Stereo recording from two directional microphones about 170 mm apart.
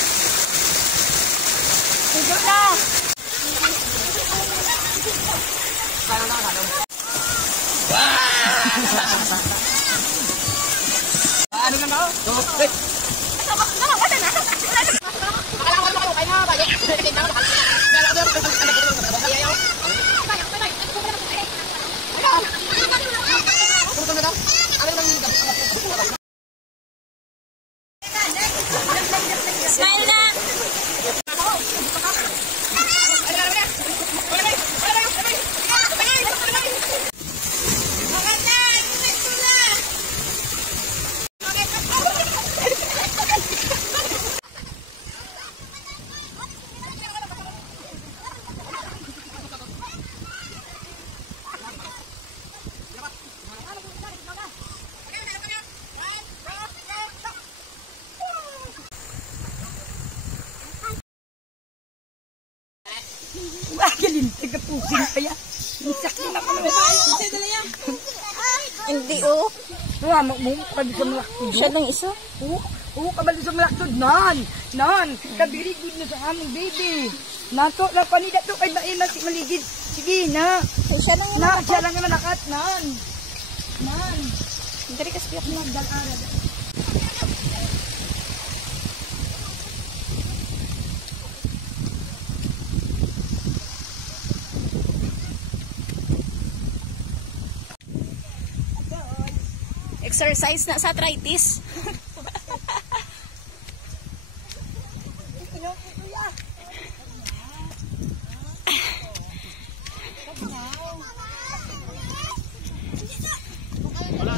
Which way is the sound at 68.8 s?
20° right (ahead or behind).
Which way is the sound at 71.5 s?
20° right (ahead or behind).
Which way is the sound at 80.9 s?
25° right (ahead or behind).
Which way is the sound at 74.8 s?
15° right (ahead or behind).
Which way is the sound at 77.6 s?
20° left (ahead or behind).